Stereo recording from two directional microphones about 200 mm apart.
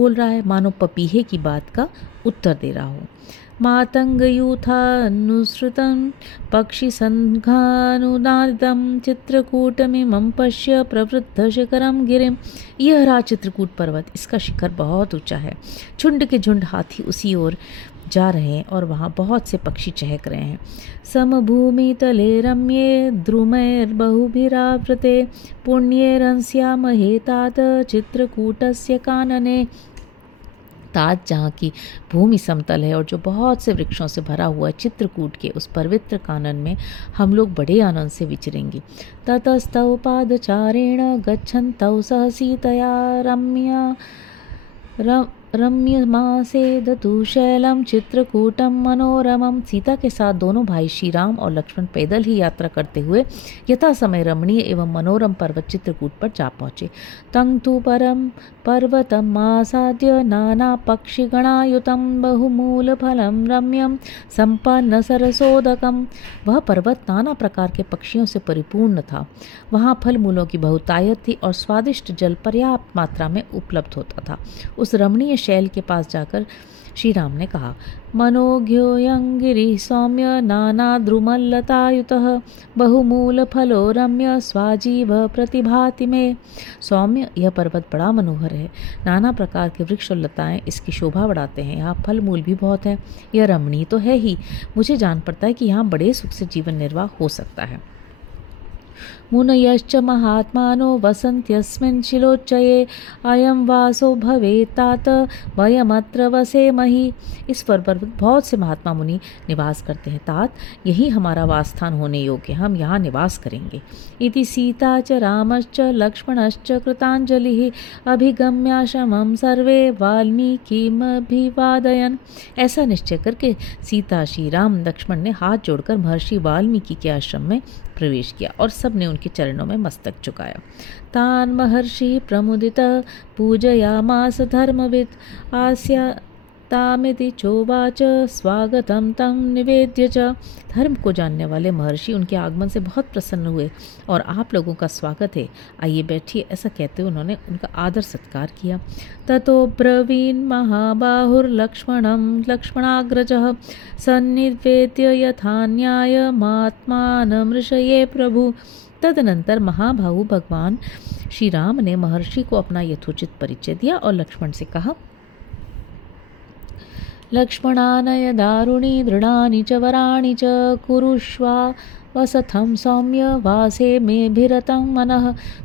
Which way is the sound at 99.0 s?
45° left (ahead or behind).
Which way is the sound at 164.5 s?
45° left (ahead or behind).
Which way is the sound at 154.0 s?
60° left (ahead or behind).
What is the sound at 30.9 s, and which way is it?
Speech, 50° left (ahead or behind).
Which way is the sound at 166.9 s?
45° left (ahead or behind).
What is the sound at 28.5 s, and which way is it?
Speech, 50° left (ahead or behind).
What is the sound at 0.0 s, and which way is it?
A woman's voice, 50° left (ahead or behind).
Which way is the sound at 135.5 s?
55° left (ahead or behind).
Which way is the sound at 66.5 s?
50° left (ahead or behind).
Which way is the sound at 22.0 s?
55° left (ahead or behind).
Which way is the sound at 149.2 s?
55° left (ahead or behind).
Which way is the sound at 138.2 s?
75° left (ahead or behind).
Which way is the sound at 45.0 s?
45° left (ahead or behind).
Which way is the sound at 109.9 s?
50° left (ahead or behind).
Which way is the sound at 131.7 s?
50° left (ahead or behind).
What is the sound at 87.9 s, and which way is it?
Speech, 45° left (ahead or behind).